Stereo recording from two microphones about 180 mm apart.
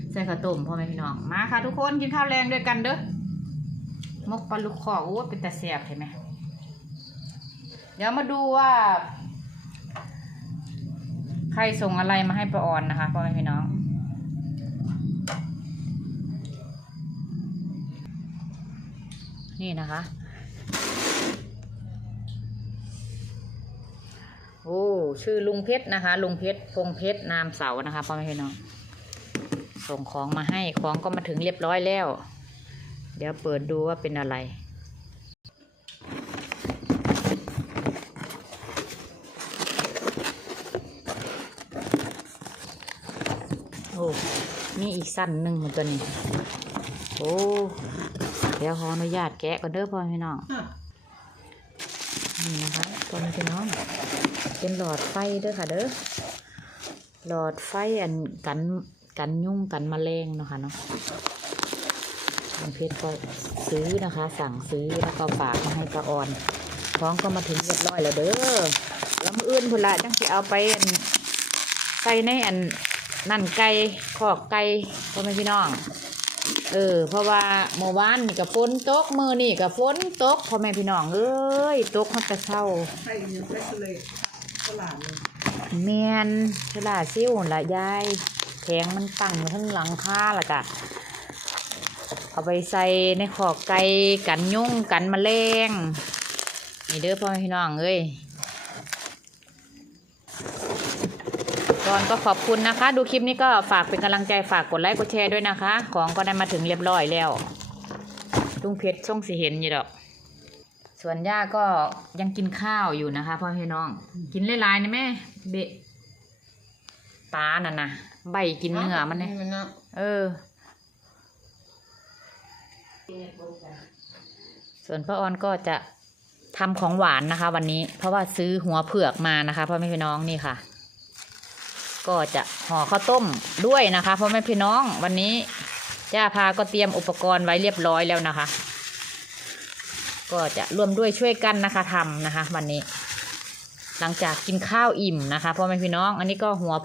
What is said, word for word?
ใส่ข้าวต้มพ่อแม่พี่น้องมาค่ะทุกคนกินข้าวแรงด้วยกันเด้อมกปลาลูกคอโอ้เป็นตาแซ่บเห็นไหมเดี๋ยวมาดูว่าใครส่งอะไรมาให้ป้าออนนะคะพ่อแม่พี่น้องนี่นะคะโอ้ชื่อลุงเพชรนะคะลุงเพชรพงเพชรนามเสานะคะพ่อแม่พี่น้องส่งของมาให้ของก็มาถึงเรียบร้อยแล้วเดี๋ยวเปิดดูว่าเป็นอะไรโอ้มีอีกสั้นหนึ่งเหมือนตัวนี้โอ้เดี๋ยวขออนุญาตแกะก่อนเด้อพ่อพี่น้องนี่นะคะพ่อพี่น้องเป็นหลอดไฟเด้อค่ะเด้อหลอดไฟอันกันกันยุ่งกันแมลงเนาะค่ะเนาะเพชรก็ซื้อนะคะสั่งซื้อแล้วก็ฝากมาให้ป้าออนของก็มาถึงเรียบร้อยแล้วเด้อแล้วมื้ออื่นพุ่นละจังสิเอาไปใส่ในอันนั่นไก่ขอกไก่พ่อแม่พี่น้องเออเพราะว่าเมื่อวานนี่กับฝนตกมือนี่กับฝนตกพ่อแม่พี่น้องเอ้ยตกมันจะเศร้าใส่เนื้อไปเลยตลาดเลยแมนตลาดซิ่วละยายแข็งมันตั้งอยู่ข้างหลังคาละกะเอาไปใส่ในขอกไก่กันยุ่งกันแมลงนี่เด้อพ่อแม่พี่น้องเอ้ยก่อนก็ขอบคุณนะคะดูคลิปนี้ก็ฝากเป็นกำลังใจฝากกดไลค์กดแชร์ด้วยนะคะของก็ได้มาถึงเรียบร้อยแล้วลุงเพชรช่องสีเห็นอยู่ดอกส่วนย่าก็ยังกินข้าวอยู่นะคะพ่อพี่น้องกินหลายๆนะแม่เบะปลาน่ะนะใบกินเนื้อมันเนี่ยเออส่วนพ่อออนก็จะทำของหวานนะคะวันนี้เพราะว่าซื้อหัวเผือกมานะคะพ่อแม่พี่น้องนี่ค่ะก็จะห่อข้าวต้มด้วยนะคะพ่อแม่พี่น้องวันนี้ย่าพาก็เตรียมอุปกรณ์ไว้เรียบร้อยแล้วนะคะก็จะร่วมด้วยช่วยกันนะคะทำนะคะวันนี้หลังจากกินข้าวอิ่มนะคะพ่อแม่พี่น้องอันนี้ก็หัว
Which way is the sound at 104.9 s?
10° right (ahead or behind).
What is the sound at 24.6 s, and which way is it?
Speech, 10° left (ahead or behind).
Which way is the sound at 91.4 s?
35° right (ahead or behind).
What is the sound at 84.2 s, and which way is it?
Crumpling, 5° right (ahead or behind).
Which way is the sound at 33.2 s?
5° left (ahead or behind).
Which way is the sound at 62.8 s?
20° right (ahead or behind).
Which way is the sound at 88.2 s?
25° right (ahead or behind).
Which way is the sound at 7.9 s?
15° left (ahead or behind).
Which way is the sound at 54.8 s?
10° right (ahead or behind).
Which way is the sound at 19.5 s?
5° right (ahead or behind).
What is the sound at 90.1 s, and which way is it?
Speech, 10° right (ahead or behind).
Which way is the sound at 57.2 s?
10° right (ahead or behind).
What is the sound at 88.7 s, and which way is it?
Speech, 20° right (ahead or behind).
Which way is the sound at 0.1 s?
10° left (ahead or behind).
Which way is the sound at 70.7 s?
5° right (ahead or behind).